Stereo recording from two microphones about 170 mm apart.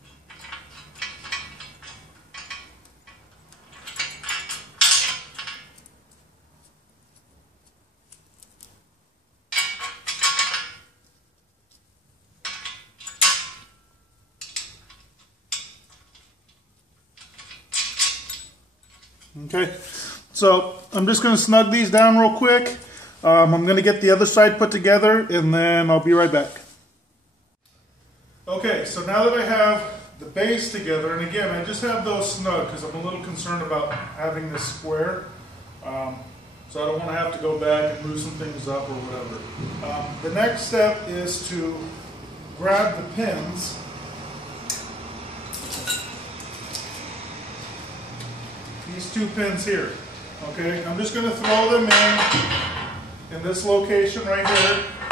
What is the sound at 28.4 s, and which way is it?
A man's voice, 5° left (ahead or behind).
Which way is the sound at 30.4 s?
5° left (ahead or behind).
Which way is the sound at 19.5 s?
15° left (ahead or behind).